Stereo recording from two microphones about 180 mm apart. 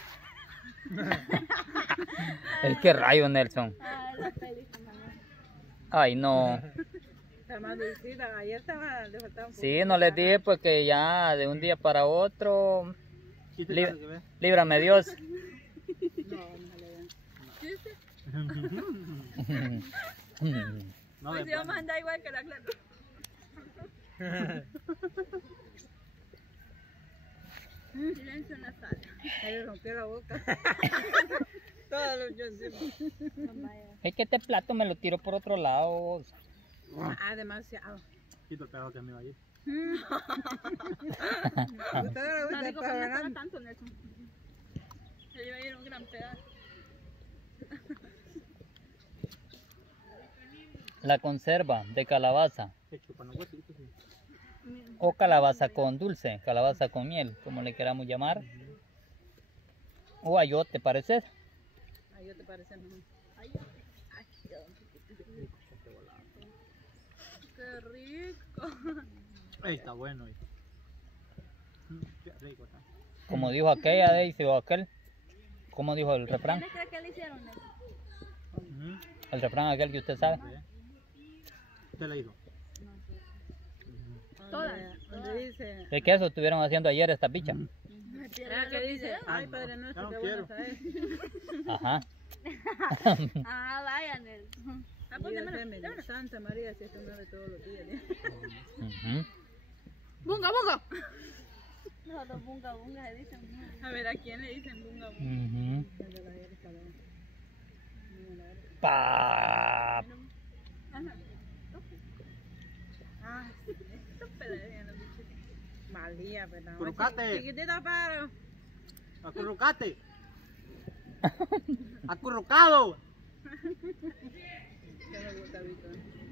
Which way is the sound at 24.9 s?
20° right (ahead or behind).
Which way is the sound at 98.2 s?
15° right (ahead or behind).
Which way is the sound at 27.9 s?
20° right (ahead or behind).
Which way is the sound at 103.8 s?
Centre (ahead or behind).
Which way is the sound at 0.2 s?
10° left (ahead or behind).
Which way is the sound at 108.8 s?
35° right (ahead or behind).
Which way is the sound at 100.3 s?
15° left (ahead or behind).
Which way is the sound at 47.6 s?
45° left (ahead or behind).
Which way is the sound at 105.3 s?
40° right (ahead or behind).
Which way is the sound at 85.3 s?
20° right (ahead or behind).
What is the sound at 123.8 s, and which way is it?
Speech, 15° right (ahead or behind).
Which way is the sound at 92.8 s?
35° right (ahead or behind).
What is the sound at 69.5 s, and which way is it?
Speech, 25° right (ahead or behind).